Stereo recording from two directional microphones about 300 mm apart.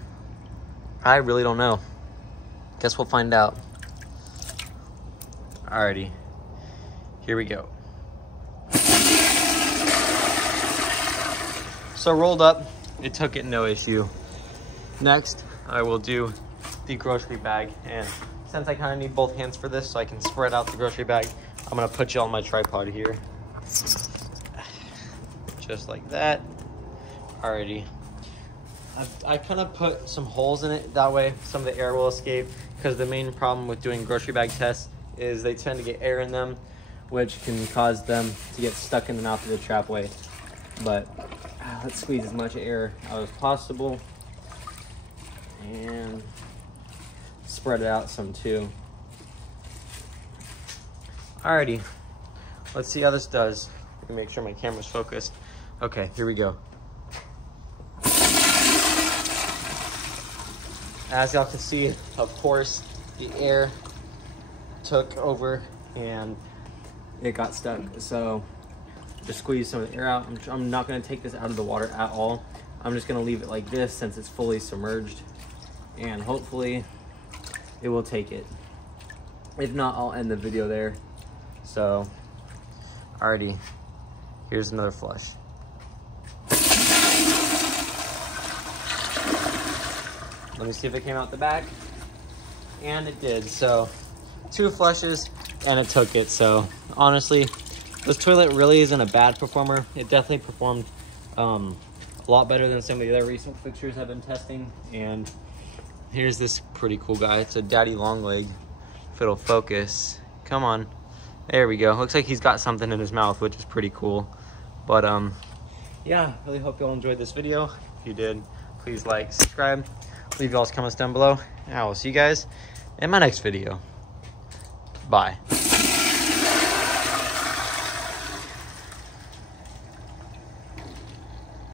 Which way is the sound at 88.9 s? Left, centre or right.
Centre.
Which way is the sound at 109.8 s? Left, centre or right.
Centre.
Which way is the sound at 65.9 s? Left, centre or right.
Centre.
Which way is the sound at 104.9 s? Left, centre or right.
Right.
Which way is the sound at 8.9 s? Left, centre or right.
Centre.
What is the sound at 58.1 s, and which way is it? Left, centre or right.
Toilet flush, centre.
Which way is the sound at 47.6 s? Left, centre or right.
Centre.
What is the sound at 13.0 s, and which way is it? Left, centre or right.
Speech, centre.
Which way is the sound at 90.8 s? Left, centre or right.
Centre.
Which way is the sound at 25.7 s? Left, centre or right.
Centre.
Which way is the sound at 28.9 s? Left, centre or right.
Right.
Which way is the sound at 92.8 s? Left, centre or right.
Centre.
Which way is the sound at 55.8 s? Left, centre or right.
Centre.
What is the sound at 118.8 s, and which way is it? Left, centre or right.
Speech, centre.